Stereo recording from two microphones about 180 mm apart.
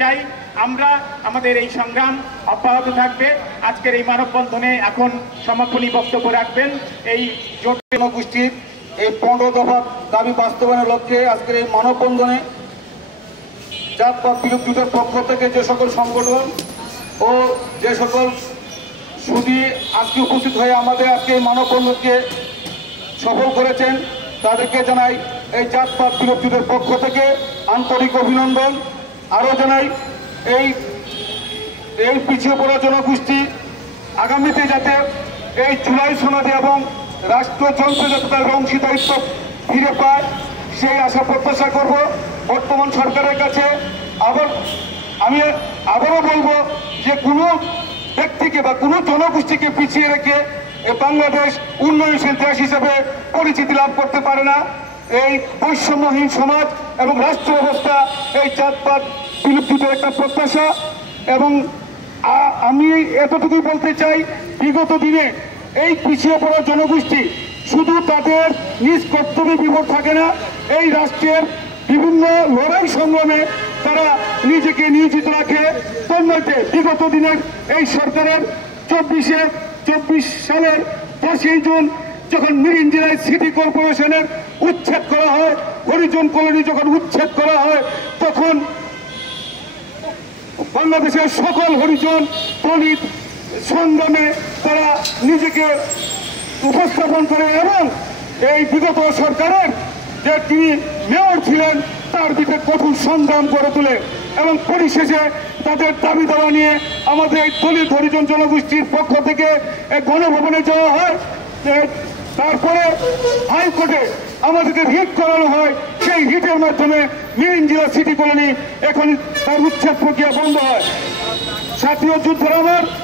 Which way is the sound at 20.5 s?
35° right (ahead or behind).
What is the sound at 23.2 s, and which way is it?
A man's voice, 35° right (ahead or behind).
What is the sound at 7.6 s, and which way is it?
A man's voice, 40° right (ahead or behind).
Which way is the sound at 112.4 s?
40° right (ahead or behind).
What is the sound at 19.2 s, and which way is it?
A man's voice, 35° right (ahead or behind).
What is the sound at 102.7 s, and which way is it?
A man's voice, 35° right (ahead or behind).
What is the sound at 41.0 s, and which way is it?
A man's voice, 40° right (ahead or behind).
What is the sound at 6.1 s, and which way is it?
A woman's voice, 45° right (ahead or behind).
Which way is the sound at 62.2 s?
45° right (ahead or behind).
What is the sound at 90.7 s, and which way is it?
A man's voice, 40° right (ahead or behind).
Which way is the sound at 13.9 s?
35° right (ahead or behind).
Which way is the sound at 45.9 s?
40° right (ahead or behind).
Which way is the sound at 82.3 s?
45° right (ahead or behind).